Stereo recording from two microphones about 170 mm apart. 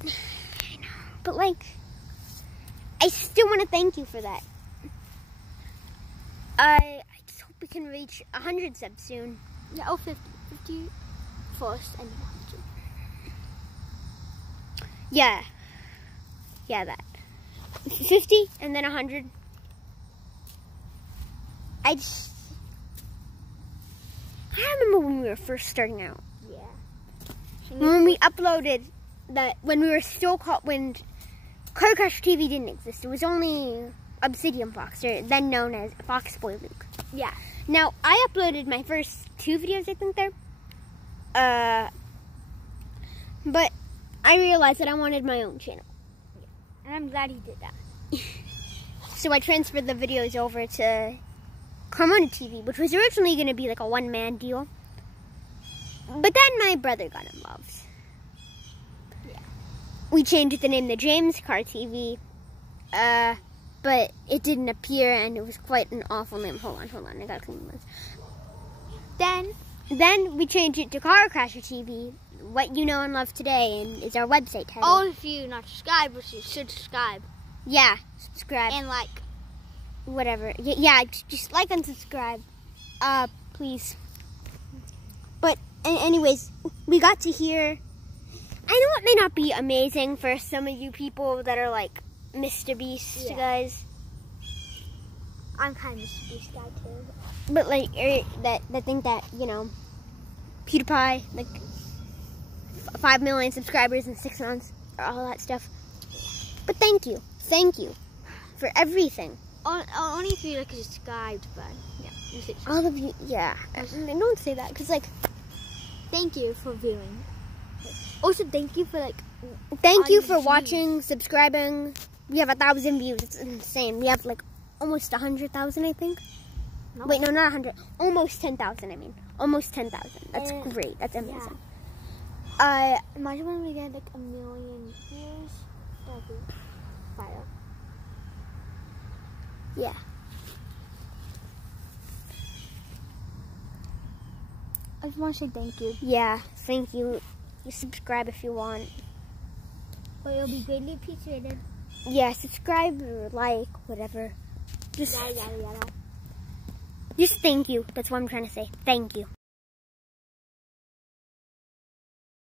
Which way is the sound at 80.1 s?
15° left (ahead or behind).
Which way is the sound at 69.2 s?
Centre (ahead or behind).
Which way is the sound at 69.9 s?
10° left (ahead or behind).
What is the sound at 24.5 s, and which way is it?
Speech, 10° left (ahead or behind).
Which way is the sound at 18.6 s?
10° left (ahead or behind).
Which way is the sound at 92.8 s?
25° left (ahead or behind).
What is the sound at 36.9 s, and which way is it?
Speech, 10° right (ahead or behind).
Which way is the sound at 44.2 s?
45° left (ahead or behind).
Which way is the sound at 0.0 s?
20° left (ahead or behind).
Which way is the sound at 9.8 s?
10° right (ahead or behind).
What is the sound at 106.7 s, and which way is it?
A child's voice, 20° left (ahead or behind).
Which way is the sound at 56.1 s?
5° left (ahead or behind).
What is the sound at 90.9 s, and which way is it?
A woman's voice, centre (ahead or behind).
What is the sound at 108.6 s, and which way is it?
Speech, 15° left (ahead or behind).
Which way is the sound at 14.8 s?
15° left (ahead or behind).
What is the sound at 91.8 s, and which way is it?
Speech, 30° left (ahead or behind).